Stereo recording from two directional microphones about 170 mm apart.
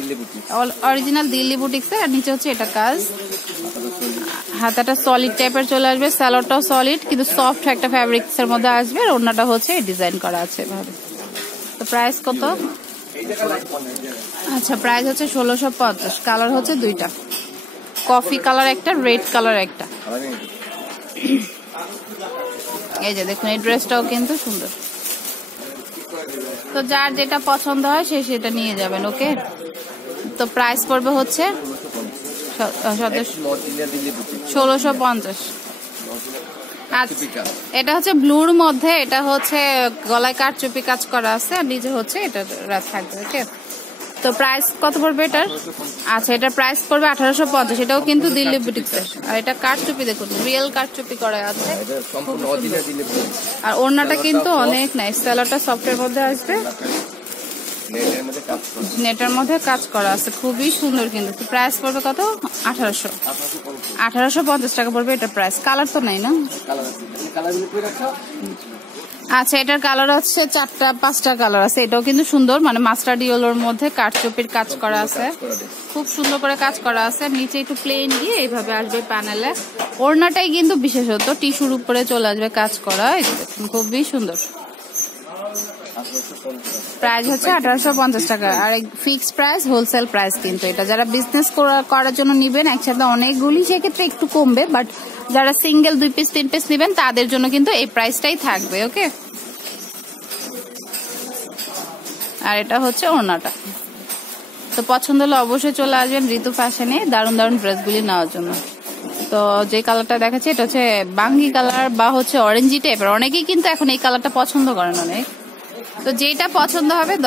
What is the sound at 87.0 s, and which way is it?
A woman's voice, 10° left (ahead or behind).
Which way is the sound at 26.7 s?
10° right (ahead or behind).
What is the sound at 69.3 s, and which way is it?
Speech, centre (ahead or behind).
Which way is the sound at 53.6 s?
5° left (ahead or behind).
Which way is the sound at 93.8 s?
15° left (ahead or behind).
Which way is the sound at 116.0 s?
Centre (ahead or behind).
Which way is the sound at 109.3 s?
5° left (ahead or behind).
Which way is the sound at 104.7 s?
Centre (ahead or behind).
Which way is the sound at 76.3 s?
Centre (ahead or behind).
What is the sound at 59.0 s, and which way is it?
A woman's voice, 5° left (ahead or behind).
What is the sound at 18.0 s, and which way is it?
Speech, centre (ahead or behind).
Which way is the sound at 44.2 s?
10° left (ahead or behind).